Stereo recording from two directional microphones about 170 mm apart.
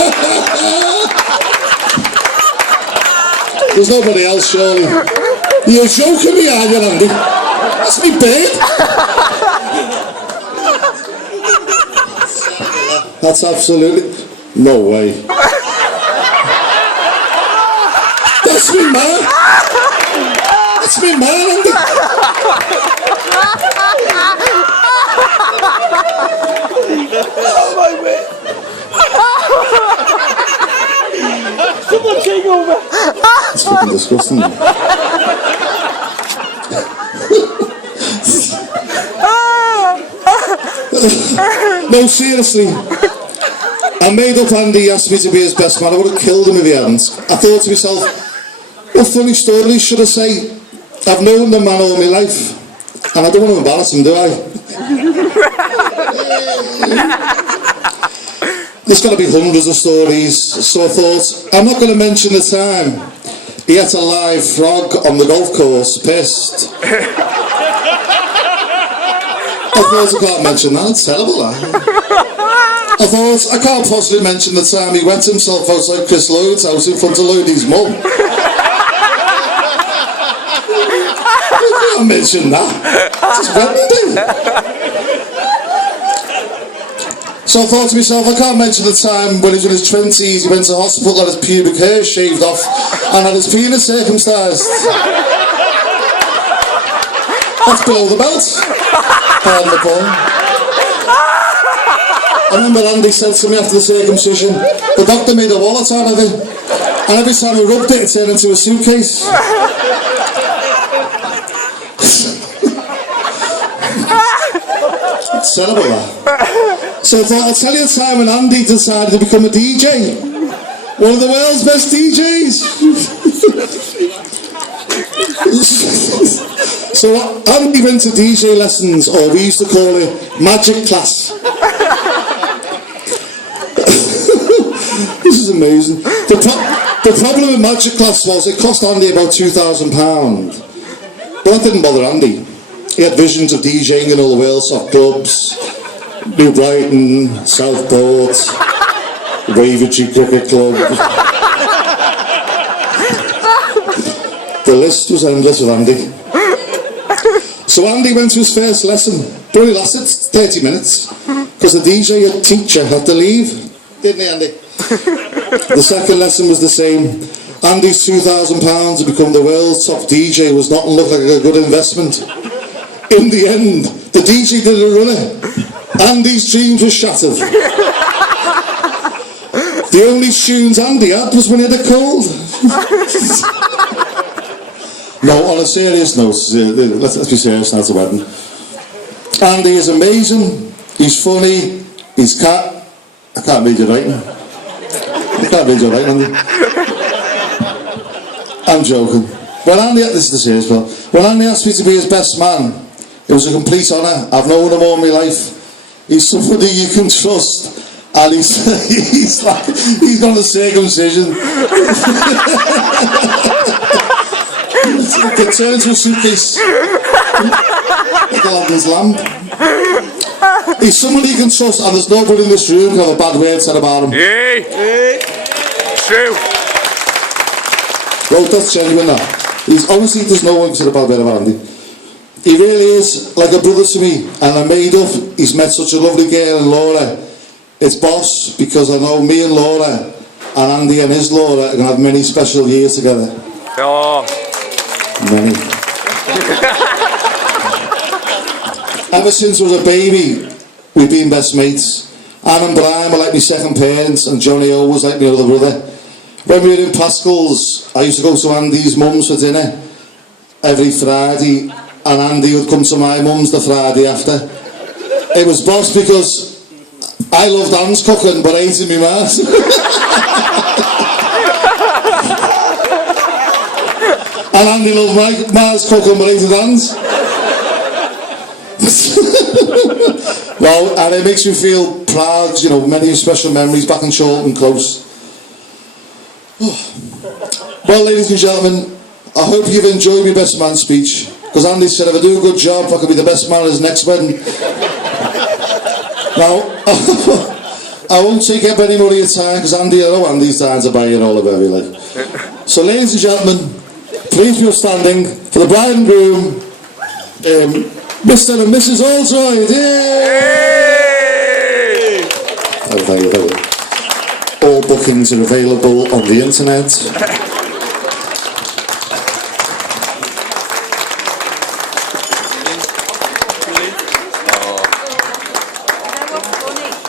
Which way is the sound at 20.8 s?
45° left (ahead or behind).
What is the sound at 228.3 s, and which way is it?
Speech, 65° left (ahead or behind).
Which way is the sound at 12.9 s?
45° left (ahead or behind).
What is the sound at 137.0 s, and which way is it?
A man's voice, 45° left (ahead or behind).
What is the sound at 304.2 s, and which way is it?
A man's voice, 35° left (ahead or behind).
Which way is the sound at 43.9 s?
45° left (ahead or behind).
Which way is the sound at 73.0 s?
35° left (ahead or behind).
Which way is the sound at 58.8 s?
45° left (ahead or behind).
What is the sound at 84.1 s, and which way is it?
Speech, 10° left (ahead or behind).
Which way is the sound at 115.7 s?
15° left (ahead or behind).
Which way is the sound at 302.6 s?
35° left (ahead or behind).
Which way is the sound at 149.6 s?
40° left (ahead or behind).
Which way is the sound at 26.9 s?
35° right (ahead or behind).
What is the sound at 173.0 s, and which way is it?
A man's voice, 45° left (ahead or behind).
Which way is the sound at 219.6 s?
15° left (ahead or behind).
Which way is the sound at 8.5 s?
25° left (ahead or behind).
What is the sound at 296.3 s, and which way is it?
A man's voice, 35° left (ahead or behind).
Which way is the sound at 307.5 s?
35° left (ahead or behind).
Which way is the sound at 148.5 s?
20° left (ahead or behind).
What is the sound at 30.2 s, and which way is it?
Chatter, 35° right (ahead or behind).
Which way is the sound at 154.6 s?
45° left (ahead or behind).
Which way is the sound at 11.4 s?
35° right (ahead or behind).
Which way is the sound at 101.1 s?
15° left (ahead or behind).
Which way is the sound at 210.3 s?
35° left (ahead or behind).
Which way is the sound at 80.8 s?
10° left (ahead or behind).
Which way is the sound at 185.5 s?
35° left (ahead or behind).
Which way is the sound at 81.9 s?
30° left (ahead or behind).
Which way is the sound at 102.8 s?
40° left (ahead or behind).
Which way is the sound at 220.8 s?
40° left (ahead or behind).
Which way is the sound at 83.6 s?
35° left (ahead or behind).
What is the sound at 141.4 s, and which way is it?
A man's voice, 40° left (ahead or behind).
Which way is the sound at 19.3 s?
20° left (ahead or behind).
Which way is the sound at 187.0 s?
40° left (ahead or behind).